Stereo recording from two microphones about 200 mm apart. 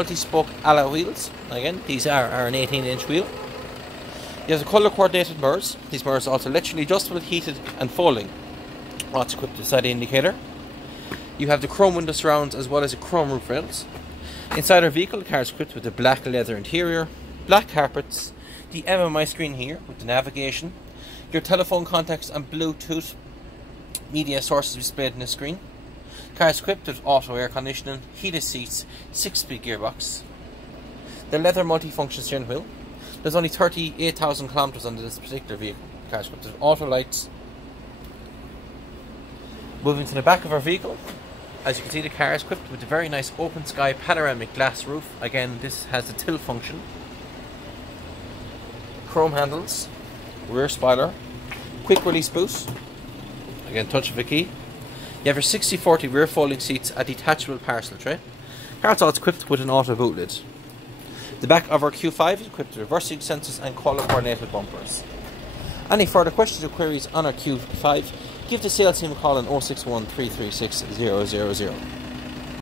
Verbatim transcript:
multi-spoke alloy wheels. Again, these are, are an eighteen inch wheel. He has a colour coordinated mirrors. These mirrors are also electrically adjustable, heated and folding. That's equipped with a side indicator. You have the chrome window surrounds as well as the chrome roof rails. Inside our vehicle, the car is equipped with a black leather interior, black carpets, the M M I screen here with the navigation, your telephone contacts and Bluetooth media sources displayed in the screen. The car is equipped with auto air conditioning, heated seats, six speed gearbox. The leather multi-function steering wheel. There's only thirty-eight thousand kilometers on this particular vehicle. The car is equipped with auto lights. Moving to the back of our vehicle, as you can see, the car is equipped with a very nice open sky panoramic glass roof. Again, this has the tilt function. Chrome handles, rear spoiler, quick release boot, again touch of a key. You have your sixty forty rear folding seats, a detachable parcel tray. The car is also equipped with an auto boot lid. The back of our Q five is equipped with reversing sensors and color coordinated bumpers. Any further questions or queries on our Q five, give the sales team a call on oh six one, three three six, zero zero zero.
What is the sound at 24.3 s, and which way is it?
Speech, 15° right (ahead or behind).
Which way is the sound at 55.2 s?
5° left (ahead or behind).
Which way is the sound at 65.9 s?
15° left (ahead or behind).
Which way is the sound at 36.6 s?
25° right (ahead or behind).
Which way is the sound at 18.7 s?
10° right (ahead or behind).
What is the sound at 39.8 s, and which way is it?
Speech, 15° right (ahead or behind).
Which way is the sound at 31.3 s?
15° right (ahead or behind).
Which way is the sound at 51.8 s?
15° left (ahead or behind).